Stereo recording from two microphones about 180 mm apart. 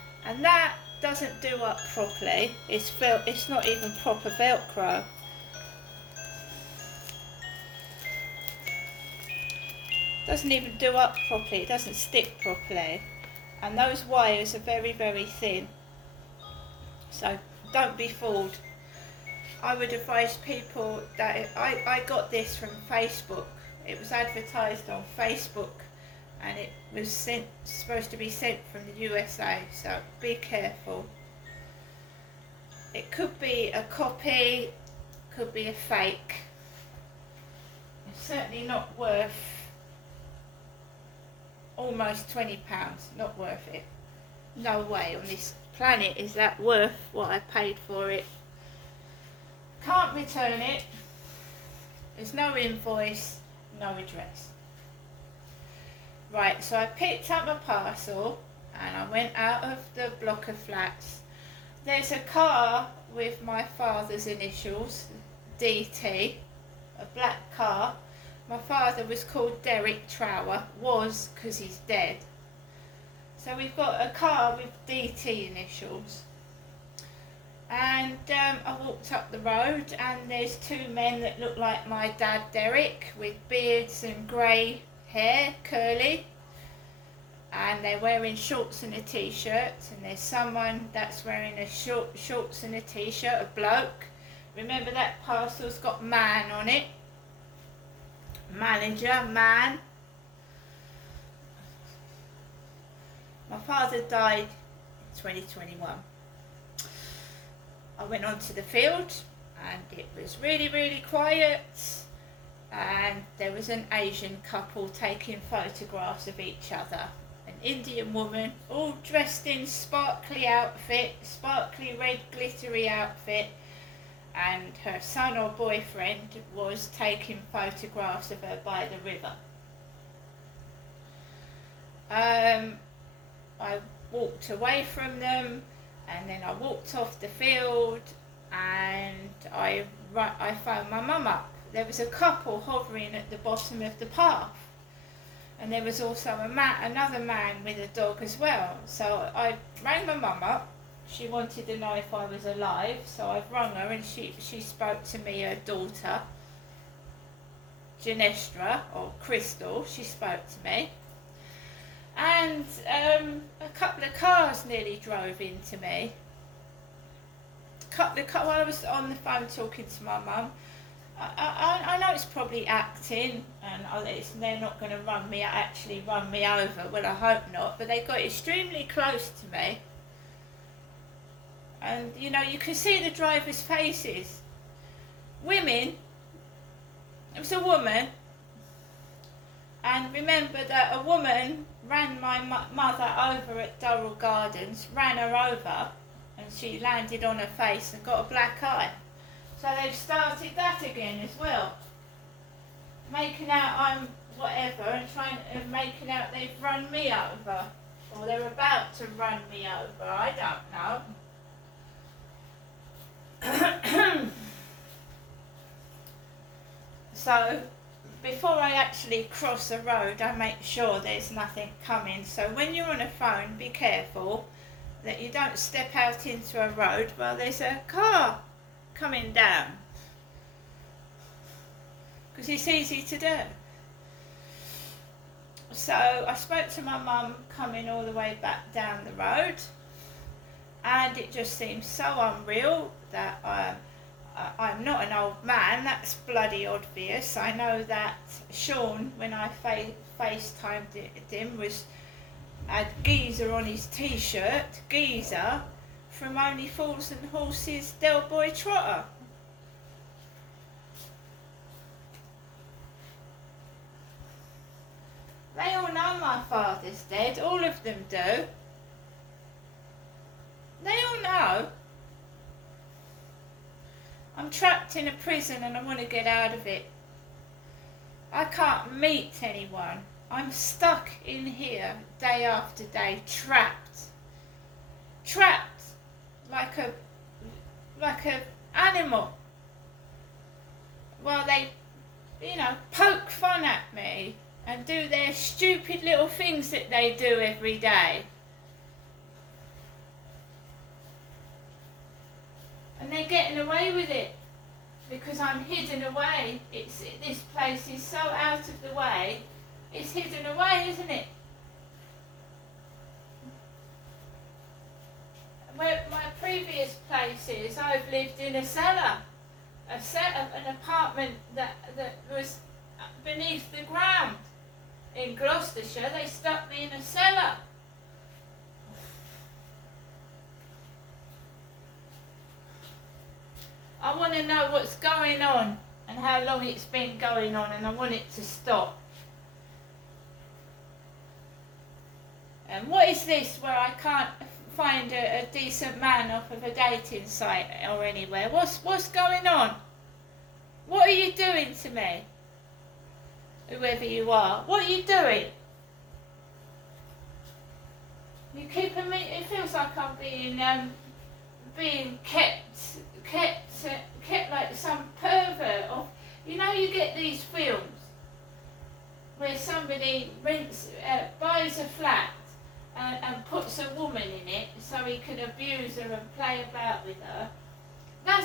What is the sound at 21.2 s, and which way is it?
Speech, 5° right (ahead or behind).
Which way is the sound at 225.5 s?
10° right (ahead or behind).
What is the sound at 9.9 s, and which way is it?
Music, 5° right (ahead or behind).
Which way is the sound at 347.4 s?
10° right (ahead or behind).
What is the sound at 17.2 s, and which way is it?
Speech, 25° right (ahead or behind).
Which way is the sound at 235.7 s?
10° right (ahead or behind).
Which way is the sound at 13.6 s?
25° right (ahead or behind).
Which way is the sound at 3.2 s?
25° right (ahead or behind).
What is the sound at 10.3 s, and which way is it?
A woman's voice, 25° right (ahead or behind).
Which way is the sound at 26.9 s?
10° right (ahead or behind).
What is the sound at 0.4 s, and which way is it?
Speech, 10° right (ahead or behind).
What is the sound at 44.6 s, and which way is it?
A woman's voice, 15° right (ahead or behind).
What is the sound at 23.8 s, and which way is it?
A woman's voice, 10° right (ahead or behind).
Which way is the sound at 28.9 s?
10° right (ahead or behind).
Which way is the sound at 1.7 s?
Centre (ahead or behind).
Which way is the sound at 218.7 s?
15° right (ahead or behind).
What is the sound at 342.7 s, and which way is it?
A woman's voice, 10° right (ahead or behind).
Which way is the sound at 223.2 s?
10° right (ahead or behind).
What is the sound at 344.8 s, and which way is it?
A woman's voice, 10° right (ahead or behind).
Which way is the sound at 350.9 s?
10° right (ahead or behind).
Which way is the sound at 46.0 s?
45° left (ahead or behind).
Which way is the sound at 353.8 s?
10° right (ahead or behind).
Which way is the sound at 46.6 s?
30° right (ahead or behind).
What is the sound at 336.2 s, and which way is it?
A woman's voice, 15° right (ahead or behind).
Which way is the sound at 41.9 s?
10° right (ahead or behind).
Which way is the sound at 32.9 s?
10° right (ahead or behind).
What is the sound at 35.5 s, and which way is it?
A woman's voice, 10° right (ahead or behind).